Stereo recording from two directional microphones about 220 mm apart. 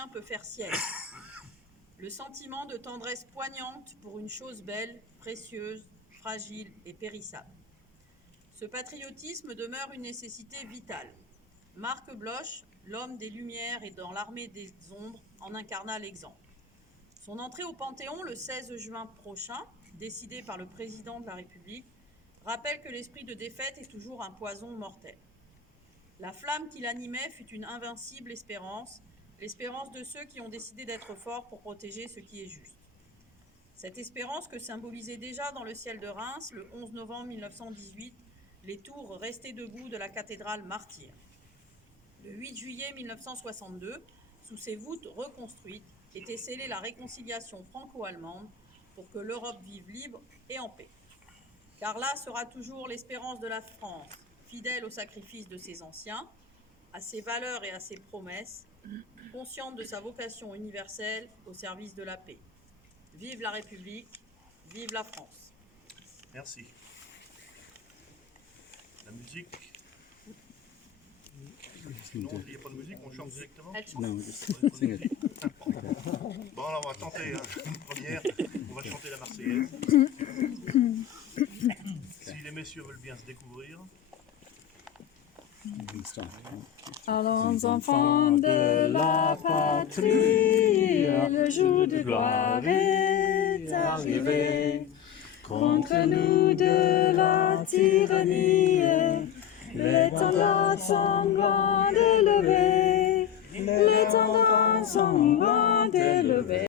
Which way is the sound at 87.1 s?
45° left (ahead or behind).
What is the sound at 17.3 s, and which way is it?
A man's voice, 10° right (ahead or behind).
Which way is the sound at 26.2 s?
15° right (ahead or behind).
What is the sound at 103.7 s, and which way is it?
A capella, 45° left (ahead or behind).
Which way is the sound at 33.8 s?
10° right (ahead or behind).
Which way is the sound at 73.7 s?
10° right (ahead or behind).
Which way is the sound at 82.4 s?
Centre (ahead or behind).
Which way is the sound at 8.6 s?
15° right (ahead or behind).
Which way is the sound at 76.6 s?
5° left (ahead or behind).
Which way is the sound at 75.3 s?
55° left (ahead or behind).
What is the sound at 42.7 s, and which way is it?
A woman's voice, 10° right (ahead or behind).